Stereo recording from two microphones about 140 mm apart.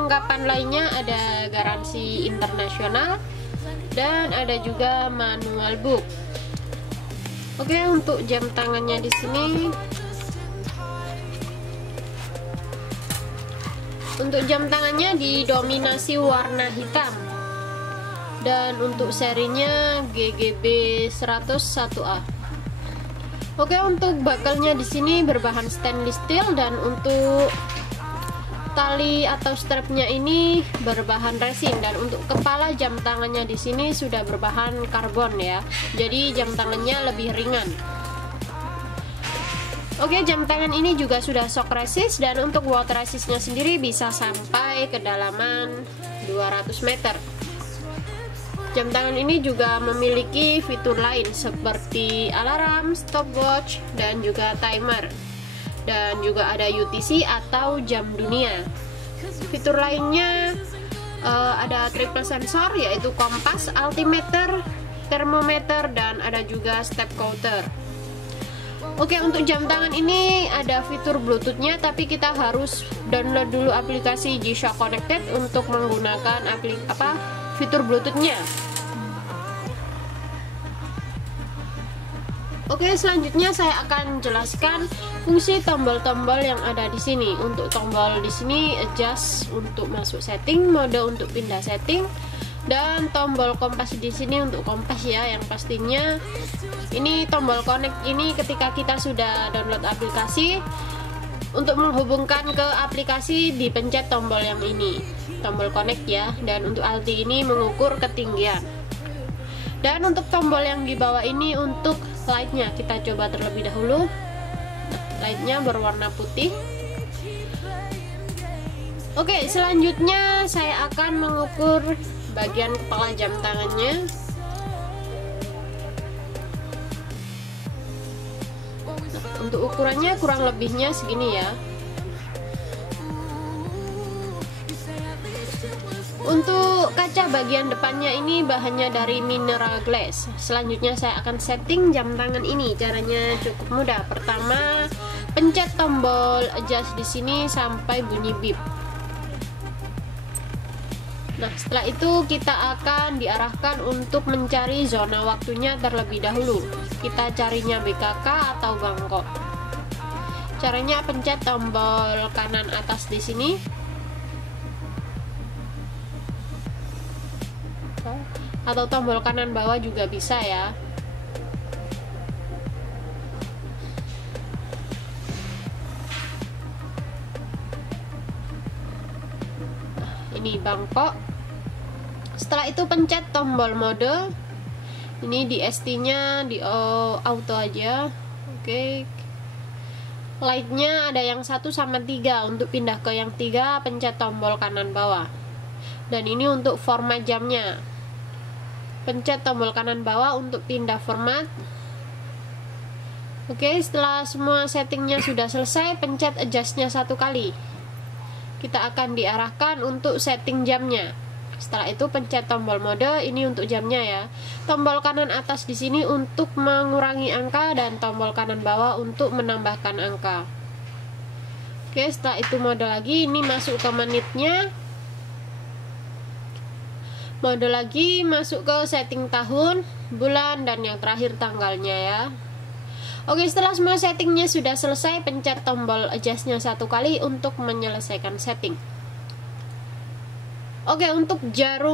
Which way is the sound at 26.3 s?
35° left (ahead or behind).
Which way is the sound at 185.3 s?
35° left (ahead or behind).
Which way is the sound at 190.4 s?
35° left (ahead or behind).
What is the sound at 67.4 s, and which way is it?
Speech, 45° left (ahead or behind).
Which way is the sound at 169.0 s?
35° left (ahead or behind).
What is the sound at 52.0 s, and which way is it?
Speech, 35° left (ahead or behind).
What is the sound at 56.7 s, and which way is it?
Speech, 35° left (ahead or behind).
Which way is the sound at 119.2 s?
35° left (ahead or behind).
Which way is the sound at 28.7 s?
35° left (ahead or behind).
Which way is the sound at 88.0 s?
35° left (ahead or behind).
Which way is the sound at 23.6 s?
35° left (ahead or behind).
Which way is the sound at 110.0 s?
40° left (ahead or behind).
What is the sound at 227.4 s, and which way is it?
A woman's voice, 35° left (ahead or behind).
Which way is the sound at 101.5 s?
35° left (ahead or behind).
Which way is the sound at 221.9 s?
35° left (ahead or behind).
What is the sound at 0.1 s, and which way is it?
Speech, 35° left (ahead or behind).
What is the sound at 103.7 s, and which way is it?
Speech, 35° left (ahead or behind).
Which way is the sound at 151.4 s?
35° left (ahead or behind).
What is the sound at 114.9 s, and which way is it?
Music, centre (ahead or behind).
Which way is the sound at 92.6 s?
35° left (ahead or behind).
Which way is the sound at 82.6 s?
25° left (ahead or behind).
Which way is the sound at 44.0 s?
40° left (ahead or behind).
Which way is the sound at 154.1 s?
35° left (ahead or behind).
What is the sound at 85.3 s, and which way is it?
Speech, 40° left (ahead or behind).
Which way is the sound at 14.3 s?
35° left (ahead or behind).